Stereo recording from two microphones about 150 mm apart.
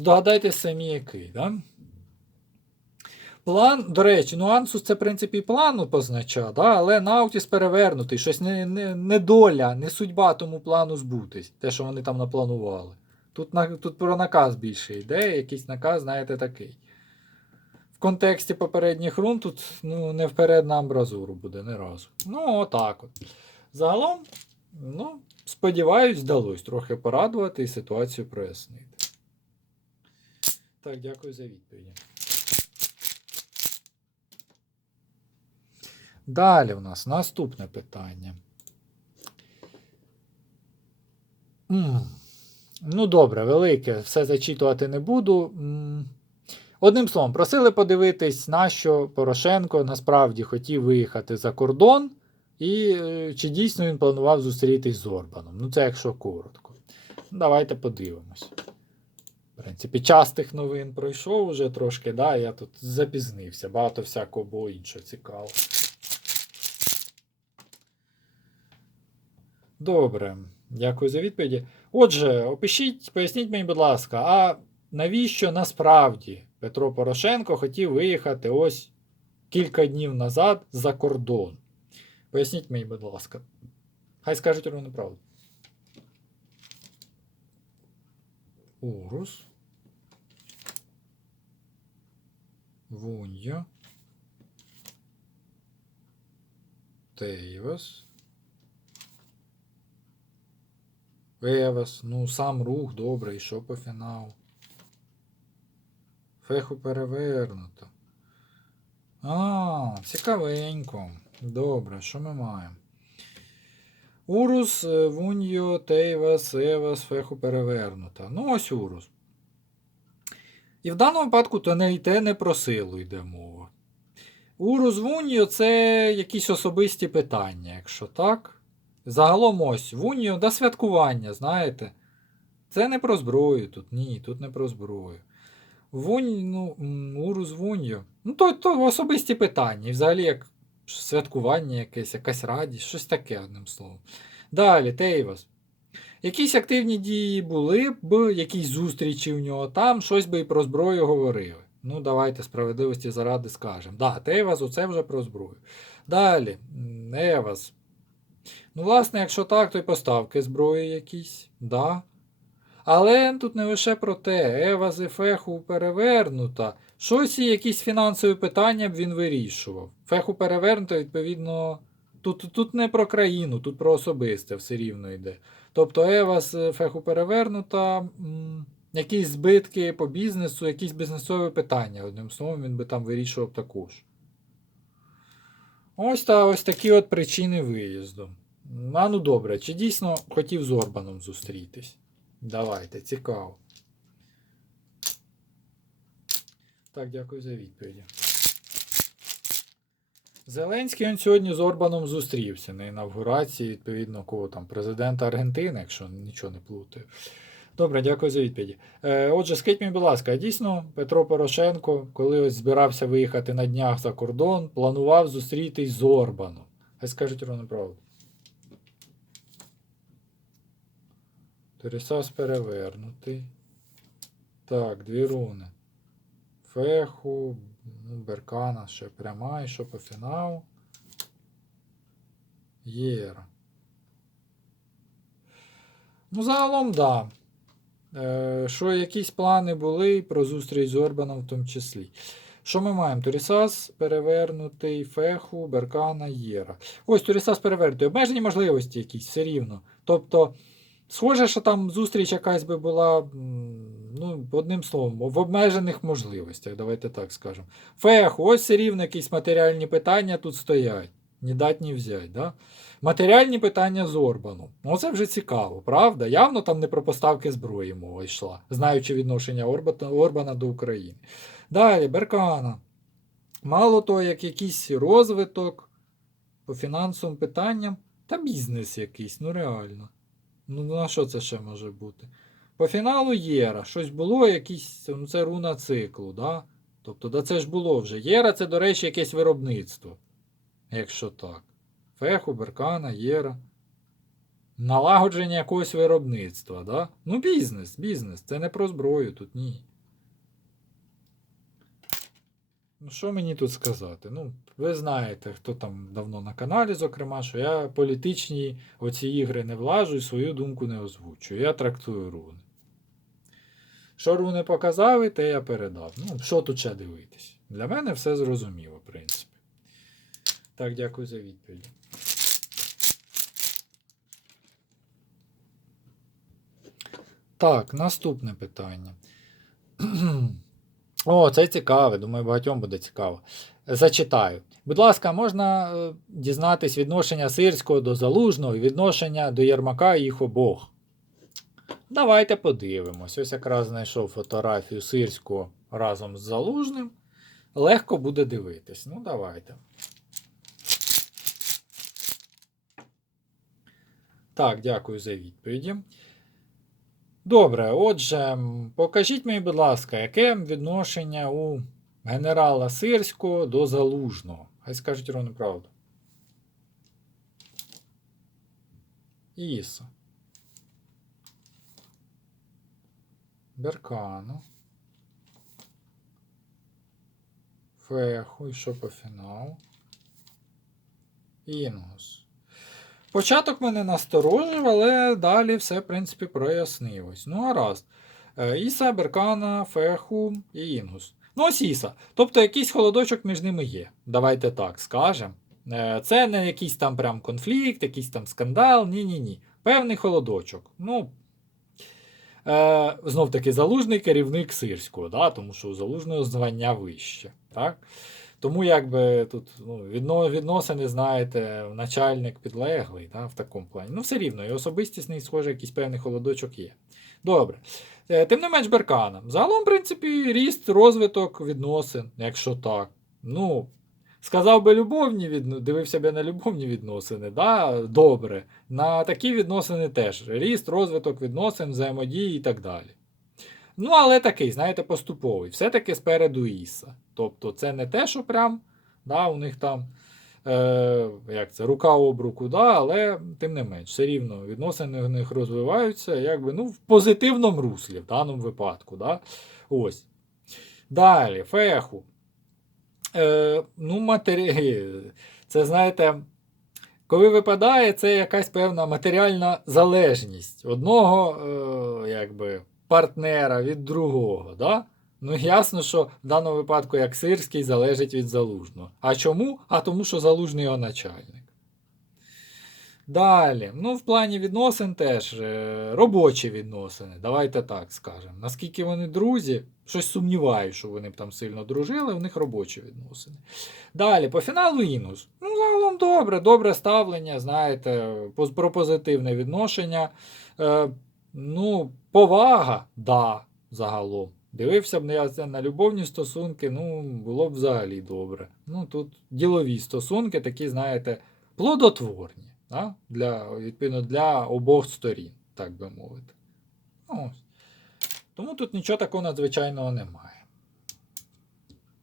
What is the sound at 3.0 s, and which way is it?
Speech, 50° right (ahead or behind).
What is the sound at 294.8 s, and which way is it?
Speech, 40° right (ahead or behind).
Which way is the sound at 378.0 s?
30° right (ahead or behind).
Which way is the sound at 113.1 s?
45° right (ahead or behind).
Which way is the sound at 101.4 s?
30° right (ahead or behind).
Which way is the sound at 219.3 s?
65° right (ahead or behind).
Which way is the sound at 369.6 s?
35° right (ahead or behind).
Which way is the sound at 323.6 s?
90° right.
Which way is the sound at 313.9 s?
35° right (ahead or behind).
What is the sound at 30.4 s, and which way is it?
Speech, 40° right (ahead or behind).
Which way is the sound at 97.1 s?
30° right (ahead or behind).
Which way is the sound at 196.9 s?
40° right (ahead or behind).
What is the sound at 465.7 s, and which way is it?
Speech, 35° right (ahead or behind).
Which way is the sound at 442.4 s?
40° right (ahead or behind).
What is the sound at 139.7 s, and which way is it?
Speech, 40° right (ahead or behind).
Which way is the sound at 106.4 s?
25° right (ahead or behind).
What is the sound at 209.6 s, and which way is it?
Speech, 50° right (ahead or behind).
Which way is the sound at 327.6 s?
45° right (ahead or behind).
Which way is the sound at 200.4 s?
65° right (ahead or behind).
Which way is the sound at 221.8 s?
35° right (ahead or behind).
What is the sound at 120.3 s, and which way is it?
Speech, 50° right (ahead or behind).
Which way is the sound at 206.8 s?
50° right (ahead or behind).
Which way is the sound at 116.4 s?
45° right (ahead or behind).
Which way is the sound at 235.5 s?
45° right (ahead or behind).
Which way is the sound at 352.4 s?
90° right.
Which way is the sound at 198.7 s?
65° right (ahead or behind).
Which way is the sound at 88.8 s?
35° right (ahead or behind).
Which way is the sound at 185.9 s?
45° right (ahead or behind).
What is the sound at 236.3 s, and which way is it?
Speech, 30° right (ahead or behind).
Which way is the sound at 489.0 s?
40° right (ahead or behind).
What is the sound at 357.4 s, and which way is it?
Speech, 45° right (ahead or behind).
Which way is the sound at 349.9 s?
80° right.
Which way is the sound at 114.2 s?
50° right (ahead or behind).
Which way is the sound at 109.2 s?
40° right (ahead or behind).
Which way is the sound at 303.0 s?
45° right (ahead or behind).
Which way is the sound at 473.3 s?
45° right (ahead or behind).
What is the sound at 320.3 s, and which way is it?
Camera, 35° right (ahead or behind).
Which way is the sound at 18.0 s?
30° right (ahead or behind).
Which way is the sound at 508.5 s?
45° right (ahead or behind).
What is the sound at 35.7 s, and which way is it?
Speech, 20° right (ahead or behind).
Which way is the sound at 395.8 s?
40° right (ahead or behind).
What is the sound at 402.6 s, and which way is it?
Speech, 40° right (ahead or behind).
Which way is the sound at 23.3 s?
40° right (ahead or behind).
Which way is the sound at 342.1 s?
45° right (ahead or behind).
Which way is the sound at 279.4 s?
50° right (ahead or behind).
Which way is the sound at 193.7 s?
25° right (ahead or behind).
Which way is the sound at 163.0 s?
40° right (ahead or behind).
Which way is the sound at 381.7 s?
30° right (ahead or behind).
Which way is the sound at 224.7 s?
40° right (ahead or behind).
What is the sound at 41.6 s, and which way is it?
Speech, 25° right (ahead or behind).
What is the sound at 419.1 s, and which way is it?
Speech, 40° right (ahead or behind).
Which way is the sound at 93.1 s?
35° right (ahead or behind).